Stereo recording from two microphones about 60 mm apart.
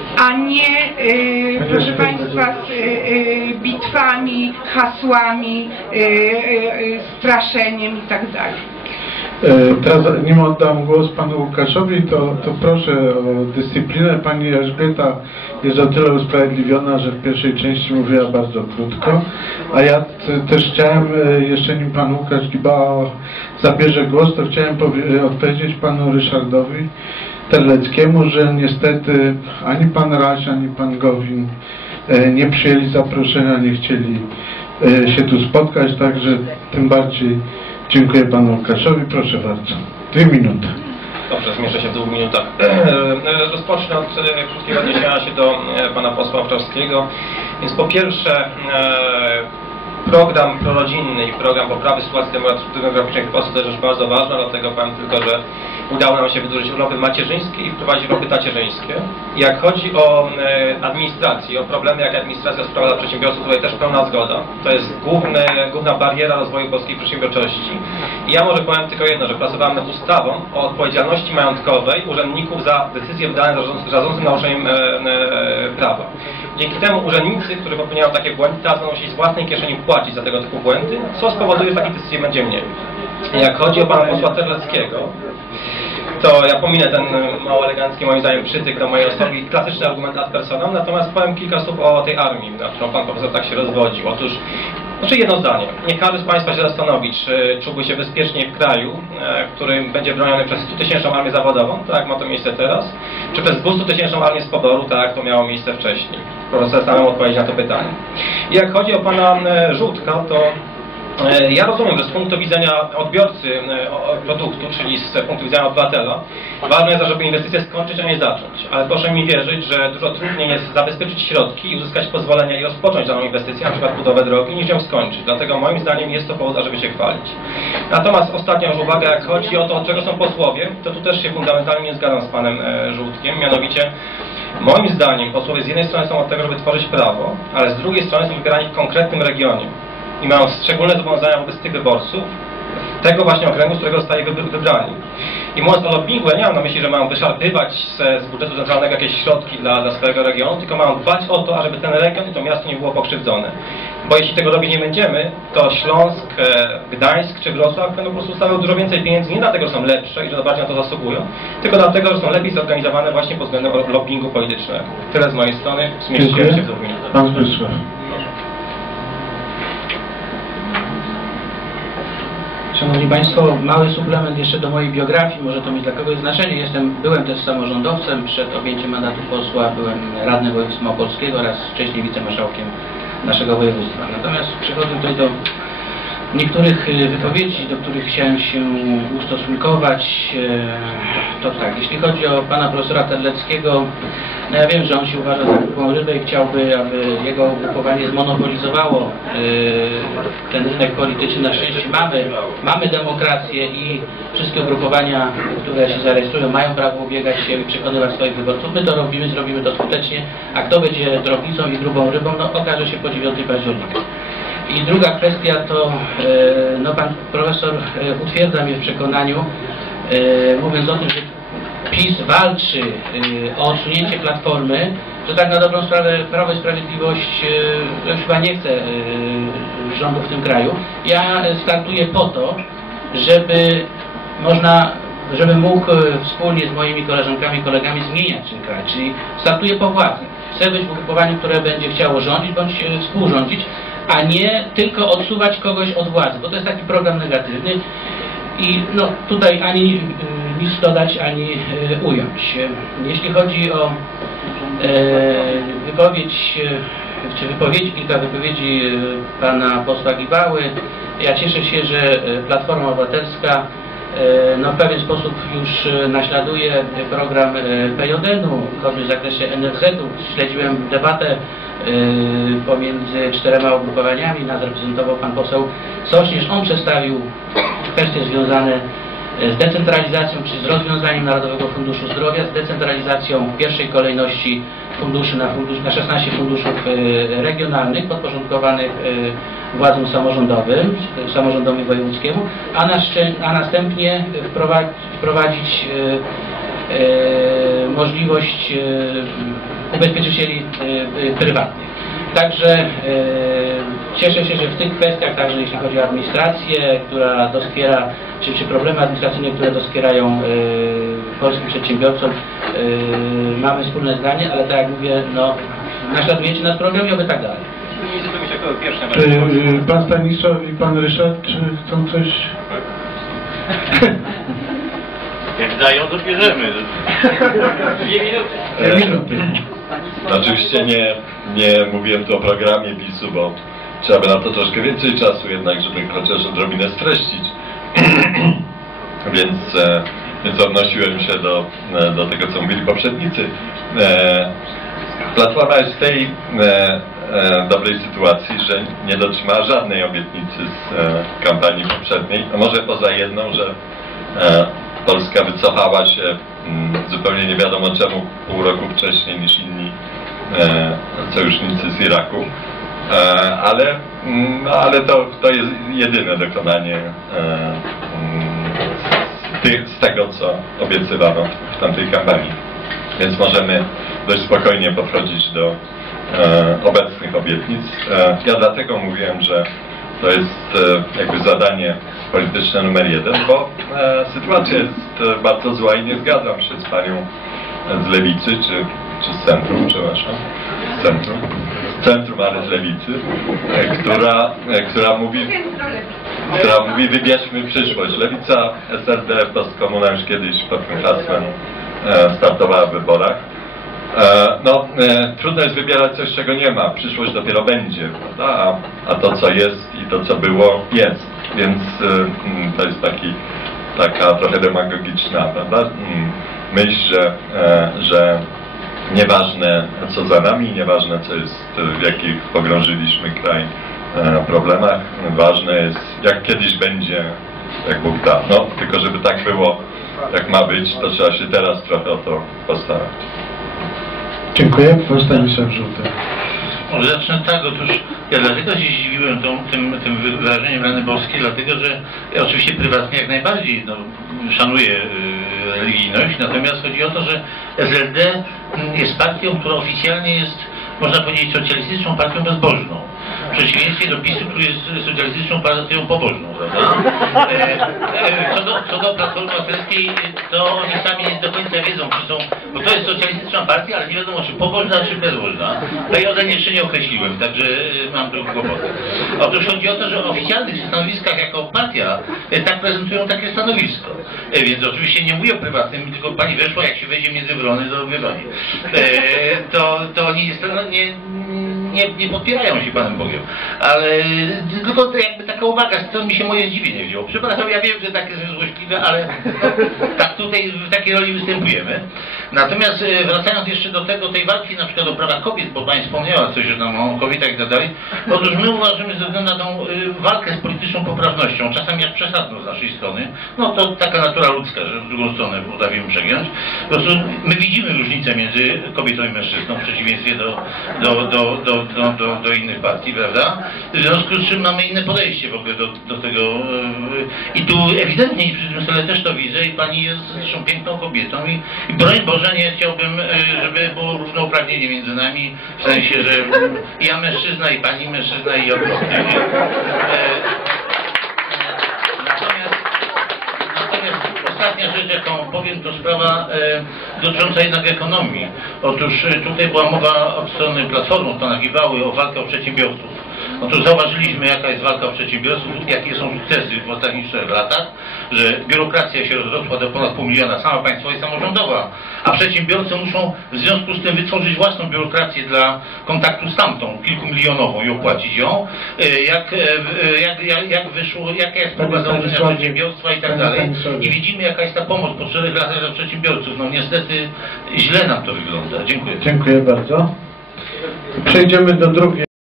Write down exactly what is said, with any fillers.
a nie, y, proszę Państwa, z y, bitwami, hasłami, y, y, straszeniem i tak dalej. Teraz, nim oddam głos panu Łukaszowi, to, to proszę o dyscyplinę. Pani Elżbieta jest o tyle usprawiedliwiona, że w pierwszej części mówiła bardzo krótko, a ja też chciałem, jeszcze nim pan Łukasz Gibała zabierze głos, to chciałem odpowiedzieć panu Ryszardowi Terleckiemu, że niestety ani pan Raś, ani pan Gowin nie przyjęli zaproszenia, nie chcieli się tu spotkać, także tym bardziej dziękuję panu Łukaszowi. Proszę bardzo. Dwie minuty. Dobrze, zmierzę się w dwóch minutach. Rozpocznę od krótkiego odniesienia się do pana posła Owczarskiego. Więc po pierwsze, program prorodzinny i program poprawy sytuacji demograficznej w Polsce to jest rzecz bardzo ważna, dlatego powiem tylko, że udało nam się wydłużyć urlopy macierzyńskie i wprowadzić urlopy tacierzyńskie. Jak chodzi o administrację, o problemy, jak administracja sprowadza przedsiębiorców, tutaj też pełna zgoda. To jest główny, główna bariera rozwoju polskiej przedsiębiorczości. I ja może powiem tylko jedno, że pracowałem nad ustawą o odpowiedzialności majątkowej urzędników za decyzje wydane zarządzącym naruszeniem prawa. Dzięki temu urzędnicy, którzy popełniają takie błędy, teraz będą musieli z własnej kieszeni płacić za tego typu błędy, co spowoduje, że takich decyzji będzie mniej. Jak chodzi o pana posła Terleckiego, to ja pominę ten mało elegancki, moim zdaniem, przytyk do mojej osoby i klasyczny argument ad personam, natomiast powiem kilka słów o tej armii, na którą pan profesor tak się rozwodził. Otóż, znaczy jedno zdanie. Niech każdy z Państwa się zastanowi, czy czułby się bezpiecznie w kraju, w którym będzie broniony przez stutysięczną armię zawodową, tak jak ma to miejsce teraz, czy przez dwustutysięczną armię z poboru, tak jak to miało miejsce wcześniej. Profesor sam odpowiedź na to pytanie. I jak chodzi o pana Żółtka, to ja rozumiem, że z punktu widzenia odbiorcy produktu, czyli z punktu widzenia obywatela, ważne jest, żeby inwestycje skończyć, a nie zacząć. Ale proszę mi wierzyć, że dużo trudniej jest zabezpieczyć środki i uzyskać pozwolenia i rozpocząć daną inwestycję, na przykład budowę drogi, niż ją skończyć. Dlatego moim zdaniem jest to powód, żeby się chwalić. Natomiast ostatnia już uwaga, jak chodzi o to, od czego są posłowie, to tu też się fundamentalnie nie zgadzam z panem Żółtkiem, mianowicie moim zdaniem posłowie z jednej strony są od tego, żeby tworzyć prawo, ale z drugiej strony są wybierani w konkretnym regionie i mają szczególne zobowiązania wobec tych wyborców, tego właśnie okręgu, z którego zostali wybrani. I mówiąc o lobbingu, ja nie mam na myśli, że mają wyszarpywać z, z budżetu centralnego jakieś środki dla, dla swojego regionu, tylko mają dbać o to, ażeby ten region i to miasto nie było pokrzywdzone. Bo jeśli tego robić nie będziemy, to Śląsk, Gdańsk czy Wrocław będą po prostu dostały dużo więcej pieniędzy nie dlatego, że są lepsze i że bardziej na to zasługują, tylko dlatego, że są lepiej zorganizowane właśnie pod względem lobbingu politycznego. Tyle z mojej strony. Zmieściłem się w zrozumieniu. Pan Zbysław. Szanowni Państwo, mały suplement jeszcze do mojej biografii, może to mieć dla kogoś znaczenie. Jestem, byłem też samorządowcem, przed objęciem mandatu posła byłem radnym województwa małopolskiego oraz wcześniej wicemarszałkiem naszego województwa. Natomiast przechodzę tutaj do niektórych wypowiedzi, do których chciałem się ustosunkować. To tak, jeśli chodzi o pana profesora Terleckiego, no ja wiem, że on się uważa za kruchą rybę i chciałby, aby jego ugrupowanie zmonopolizowało ten rynek polityczny. Na szczęście mamy, mamy demokrację i wszystkie ugrupowania, które się zarejestrują, mają prawo ubiegać się i przekonywać swoich wyborców. My to robimy, zrobimy to skutecznie, a kto będzie drobnicą i grubą rybą, no okaże się po dziewiątego października. I druga kwestia to, no pan profesor utwierdza mnie w przekonaniu, mówiąc o tym, że PiS walczy o odsunięcie Platformy, że tak na dobrą sprawę Prawo i Sprawiedliwość już chyba nie chce rządu w tym kraju. Ja startuję po to, żeby można, żeby mógł wspólnie z moimi koleżankami i kolegami zmieniać ten kraj, czyli startuję po władzy. Chcę być w ugrupowaniu, które będzie chciało rządzić bądź współrządzić, a nie tylko odsuwać kogoś od władzy, bo to jest taki program negatywny i no tutaj ani nic dodać, ani ująć. Jeśli chodzi o e, wypowiedź, czy wypowiedzi, kilka wypowiedzi pana posła Gibały, ja cieszę się, że Platforma Obywatelska no, w pewien sposób już naśladuje program P J N-u, choćby w zakresie N F Z-u. Śledziłem debatę pomiędzy czterema ugrupowaniami, nas reprezentował pan poseł Sośnierz. On przedstawił kwestie związane z decentralizacją, czy z rozwiązaniem Narodowego Funduszu Zdrowia, z decentralizacją w pierwszej kolejności funduszy na, fundusz, na szesnaście funduszów regionalnych podporządkowanych władzom samorządowym, samorządowi wojewódzkiemu, a, na, a następnie wprowadzić, wprowadzić możliwość ubezpieczycieli prywatnych. Także e, cieszę się, że w tych kwestiach, także jeśli chodzi o administrację, która doskwiera, czy, czy problemy administracyjne, które doskwierają e, polskim przedsiębiorcom, e, mamy wspólne zdanie, ale tak jak mówię, no, naśladujecie nas program i oby tak dalej. Czy pan Stanisław i pan Ryszard, czy chcą coś? Jak dają, to bierzemy. Dwie minuty. Dwie minuty. Oczywiście nie, nie mówiłem tu o programie PiSu, bo trzeba by na to troszkę więcej czasu jednak, żeby chociaż odrobinę streścić. więc, e, więc odnosiłem się do, do tego, co mówili poprzednicy. E, Platforma jest w tej e, e, dobrej sytuacji, że nie dotrzymała żadnej obietnicy z e, kampanii poprzedniej, a może poza jedną, że e, Polska wycofała się m, zupełnie nie wiadomo czemu pół roku wcześniej niż inni e, sojusznicy z Iraku, e, ale, m, ale to, to jest jedyne dokonanie e, m, z, z tego, co obiecywano w tamtej kampanii. Więc możemy dość spokojnie podchodzić do e, obecnych obietnic. E, ja dlatego mówiłem, że to jest e, jakby zadanie polityczne numer jeden, bo e, sytuacja jest bardzo zła i nie zgadzam się z panią z lewicy, czy, czy z centrum, przepraszam, z centrum, centrum, ale z lewicy, e, która, e, która mówi, która mówi wybierzmy przyszłość. Lewica, S L D, postkomuna już kiedyś pod tym hasłem e, startowała w wyborach. No, e, trudno jest wybierać coś, czego nie ma. Przyszłość dopiero będzie, prawda? A, a to, co jest i to, co było, jest. Więc e, to jest taki, taka trochę demagogiczna, prawda? Myśl, że, e, że nieważne, co za nami, nieważne, co jest, w jakich pogrążyliśmy kraj e, problemach, ważne jest, jak kiedyś będzie, jak Bóg da. No, tylko żeby tak było, jak ma być, to trzeba się teraz trochę o to postarać. Dziękuję. Stanisław Żółty. Może zacznę tak, otóż ja dlatego się zdziwiłem tą, tym, tym wyrażeniem Rany Boskiej, dlatego że ja oczywiście prywatnie jak najbardziej no, szanuję yy, religijność, natomiast chodzi o to, że S L D jest partią, która oficjalnie jest, można powiedzieć, socjalistyczną partią bezbożną. W przeciwieństwie do PiSu, który jest socjalistyczną partią pobożną, prawda? Co do, co do Platformy Obywatelskiej, to oni sami nie do końca wiedzą, czy są, bo to jest socjalistyczna partia, ale nie wiadomo, czy pobożna, czy bezbożna. No i ode jeszcze nie określiłem, także mam trochę kłopoty. Otóż chodzi o to, że w oficjalnych stanowiskach jako partia tak prezentują takie stanowisko. Więc oczywiście nie mówię o prywatnym, tylko pani weszła, jak się wejdzie między wrony, to wybroni. To, to oni nie, nie, nie podpierają się Panem Bogiem. Ale tylko to jakby taka uwaga, to mi się moje zdziwienie wzięło. Przepraszam, ja wiem, że takie jest złośliwe, ale tak tutaj w takiej roli występujemy. Natomiast wracając jeszcze do tego, tej walki na przykład o prawa kobiet, bo Pani wspomniała coś o kobietach i tak dalej, otóż my uważamy ze względu na tą walkę z polityczną poprawnością, czasami jak przesadną z naszej strony, no to taka natura ludzka, że w drugą stronę potrafimy przegiąć. Po prostu my widzimy różnicę między kobietą i mężczyzną, w przeciwieństwie do, do, do, do, do, do, do innych partii, prawda? W związku z czym mamy inne podejście w ogóle do, do tego i tu ewidentnie przy tym stole też to widzę i Pani jest zresztą piękną kobietą i, i broń Boże nie chciałbym, żeby było równouprawnienie między nami, w sensie, że ja mężczyzna i Pani mężczyzna i odwrotnie. Natomiast, natomiast ostatnia rzecz, jaką powiem, to sprawa e, dotycząca jednak ekonomii. Otóż tutaj była mowa od strony Platformy, to nagiwały o walkę o przedsiębiorców. Otóż zauważyliśmy, jaka jest walka o przedsiębiorców, jakie są sukcesy w ostatnich czterech latach, że biurokracja się rozrosła do ponad pół miliona, sama państwowa i samorządowa, a przedsiębiorcy muszą w związku z tym wytworzyć własną biurokrację dla kontaktu z tamtą, kilkumilionową i opłacić ją, jak, jak, jak, jak wyszło, jaka jest próba założenia przedsiębiorstwa i tak dalej. I widzimy, jaka jest ta pomoc po czterech latach dla przedsiębiorców. No niestety źle nam to wygląda. Dziękuję. Dziękuję bardzo. Przejdziemy do drugiej.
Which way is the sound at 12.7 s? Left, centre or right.
Right.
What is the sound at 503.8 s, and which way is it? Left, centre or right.
A man's voice, right.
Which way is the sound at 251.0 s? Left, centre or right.
Right.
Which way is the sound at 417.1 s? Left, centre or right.
Right.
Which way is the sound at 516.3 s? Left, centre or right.
Right.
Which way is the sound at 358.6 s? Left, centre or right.
Right.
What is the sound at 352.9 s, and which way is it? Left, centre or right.
Speech, right.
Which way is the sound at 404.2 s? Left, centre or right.
Right.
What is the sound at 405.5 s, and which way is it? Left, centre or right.
Speech, right.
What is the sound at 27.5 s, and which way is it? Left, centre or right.
A man's voice, right.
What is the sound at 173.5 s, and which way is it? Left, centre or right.
A man's voice, right.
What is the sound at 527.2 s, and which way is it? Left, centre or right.
A man's voice, right.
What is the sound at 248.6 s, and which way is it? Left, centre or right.
A man's voice, right.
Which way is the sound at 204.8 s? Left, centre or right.
Right.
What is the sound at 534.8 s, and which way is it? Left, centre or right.
A man's voice, right.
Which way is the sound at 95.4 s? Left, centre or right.
Right.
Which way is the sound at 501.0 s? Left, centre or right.
Right.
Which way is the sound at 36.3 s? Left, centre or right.
Right.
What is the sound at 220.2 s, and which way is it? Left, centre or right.
Speech, right.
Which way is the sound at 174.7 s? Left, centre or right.
Right.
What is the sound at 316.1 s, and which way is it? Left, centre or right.
A man's voice, right.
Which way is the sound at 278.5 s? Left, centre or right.
Right.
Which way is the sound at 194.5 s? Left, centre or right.
Right.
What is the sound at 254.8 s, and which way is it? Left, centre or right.
A man's voice, right.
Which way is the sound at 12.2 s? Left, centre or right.
Right.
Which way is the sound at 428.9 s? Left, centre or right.
Right.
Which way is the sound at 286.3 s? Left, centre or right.
Right.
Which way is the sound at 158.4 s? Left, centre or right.
Right.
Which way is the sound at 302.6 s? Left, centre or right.
Right.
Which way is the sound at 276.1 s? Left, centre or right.
Right.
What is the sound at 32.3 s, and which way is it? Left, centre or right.
A man's voice, right.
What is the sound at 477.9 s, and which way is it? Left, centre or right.
A man's voice, right.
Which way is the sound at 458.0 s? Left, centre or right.
Right.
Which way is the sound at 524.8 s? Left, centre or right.
Right.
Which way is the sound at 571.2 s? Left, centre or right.
Right.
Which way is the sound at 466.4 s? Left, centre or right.
Right.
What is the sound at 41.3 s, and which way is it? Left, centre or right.
A man's voice, right.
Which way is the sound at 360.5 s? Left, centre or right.
Right.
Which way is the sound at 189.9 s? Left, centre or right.
Right.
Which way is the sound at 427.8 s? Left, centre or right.
Right.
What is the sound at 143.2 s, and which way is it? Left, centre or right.
A man's voice, right.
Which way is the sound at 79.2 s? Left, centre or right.
Right.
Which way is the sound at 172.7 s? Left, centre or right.
Right.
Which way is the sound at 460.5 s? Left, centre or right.
Right.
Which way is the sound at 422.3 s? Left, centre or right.
Right.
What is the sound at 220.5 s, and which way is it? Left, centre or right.
A man's voice, right.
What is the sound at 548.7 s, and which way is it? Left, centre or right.
A man's voice, right.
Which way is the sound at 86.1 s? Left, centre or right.
Right.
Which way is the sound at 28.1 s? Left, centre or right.
Right.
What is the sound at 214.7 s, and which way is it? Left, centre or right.
A man's voice, right.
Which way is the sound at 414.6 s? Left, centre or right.
Right.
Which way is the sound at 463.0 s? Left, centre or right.
Right.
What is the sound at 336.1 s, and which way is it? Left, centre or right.
A man's voice, right.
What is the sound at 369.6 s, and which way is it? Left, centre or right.
Speech, right.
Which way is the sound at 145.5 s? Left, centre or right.
Right.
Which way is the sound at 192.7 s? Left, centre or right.
Right.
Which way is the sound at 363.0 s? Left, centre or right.
Right.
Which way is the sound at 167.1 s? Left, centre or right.
Right.